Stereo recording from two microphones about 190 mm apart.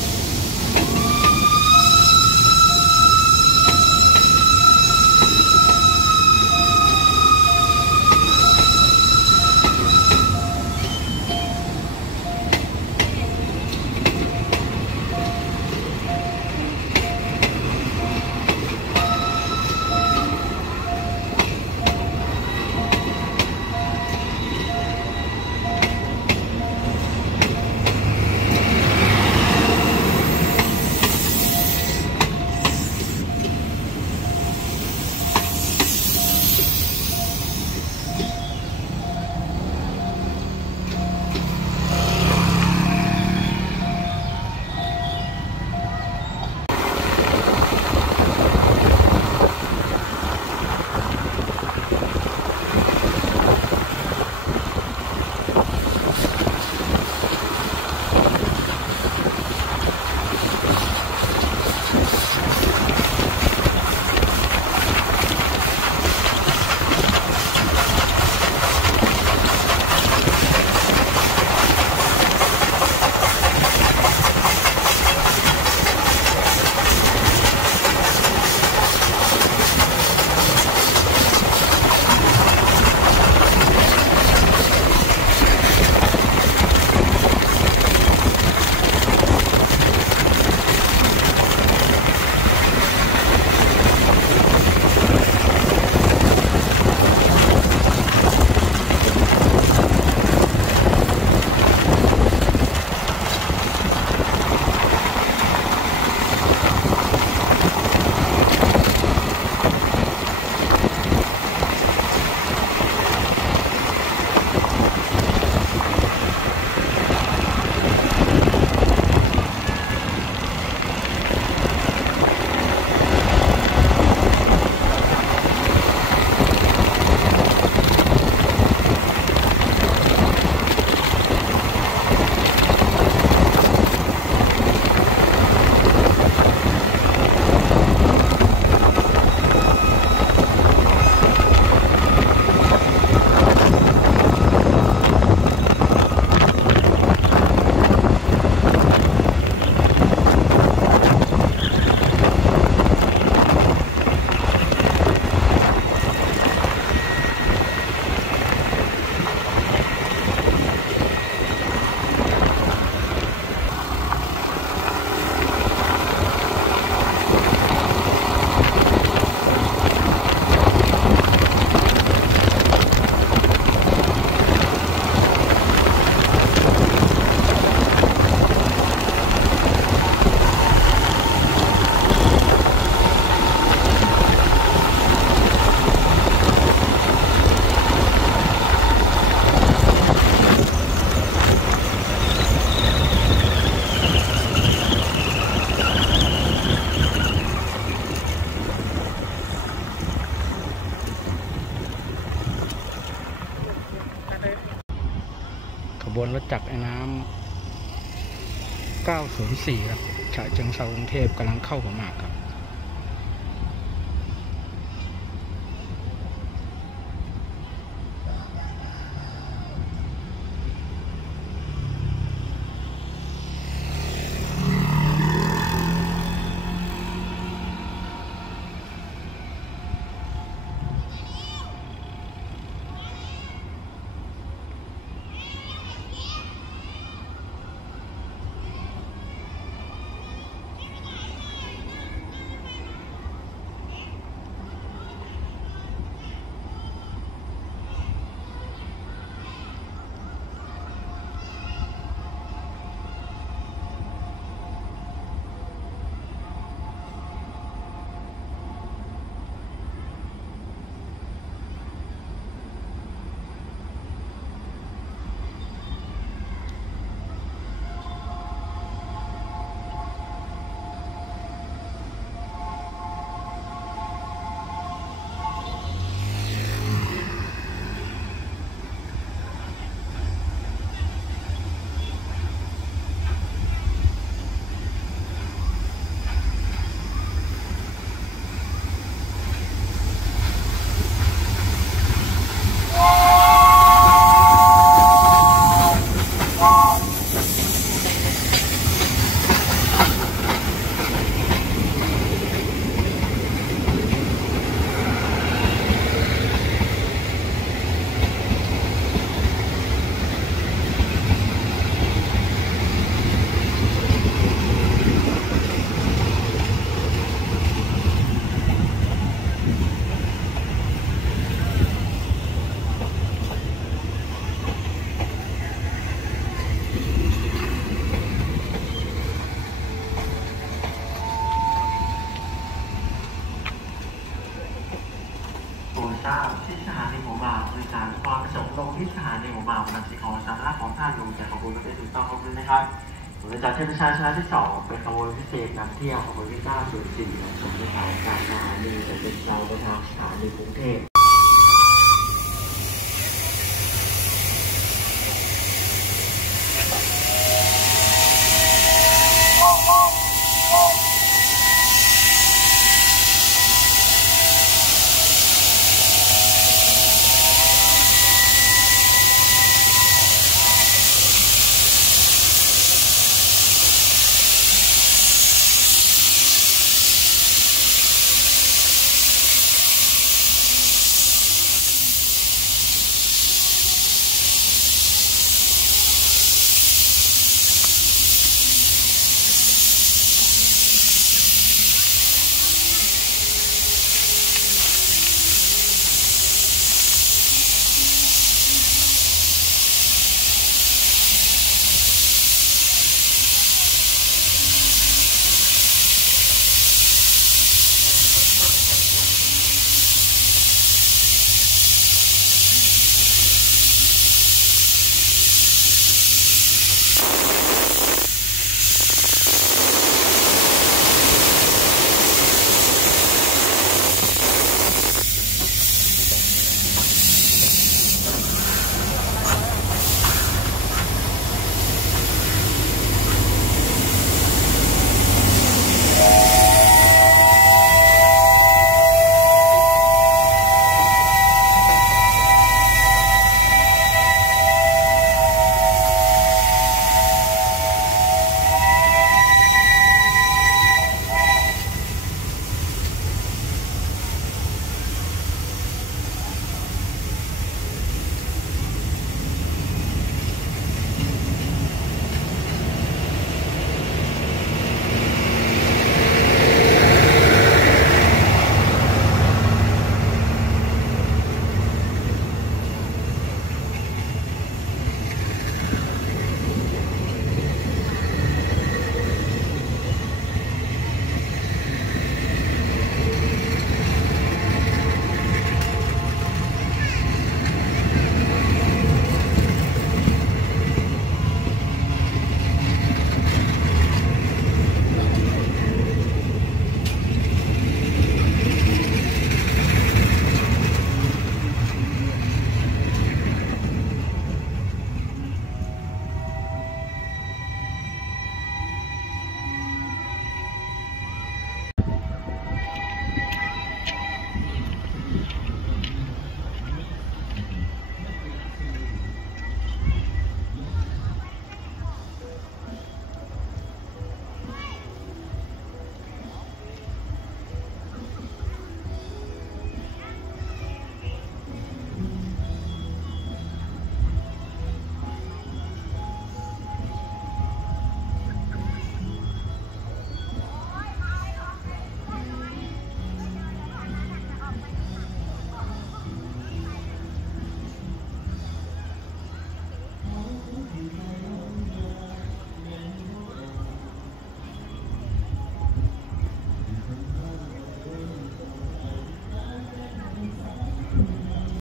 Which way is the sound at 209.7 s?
5° left (ahead or behind).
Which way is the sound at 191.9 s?
Centre (ahead or behind).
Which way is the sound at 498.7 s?
45° left (ahead or behind).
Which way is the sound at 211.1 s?
Centre (ahead or behind).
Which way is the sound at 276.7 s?
30° left (ahead or behind).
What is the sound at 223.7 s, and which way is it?
Vehicle, 55° left (ahead or behind).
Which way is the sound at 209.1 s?
5° left (ahead or behind).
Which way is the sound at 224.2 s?
45° left (ahead or behind).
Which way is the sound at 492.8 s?
65° left (ahead or behind).